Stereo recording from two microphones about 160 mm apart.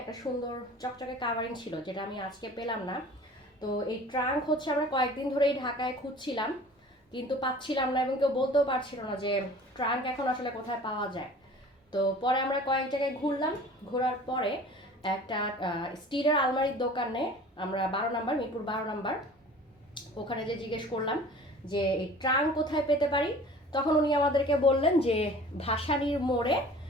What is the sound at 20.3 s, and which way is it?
A woman's voice, 30° left (ahead or behind).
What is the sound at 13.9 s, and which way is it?
A woman's voice, 30° left (ahead or behind).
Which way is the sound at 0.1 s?
25° left (ahead or behind).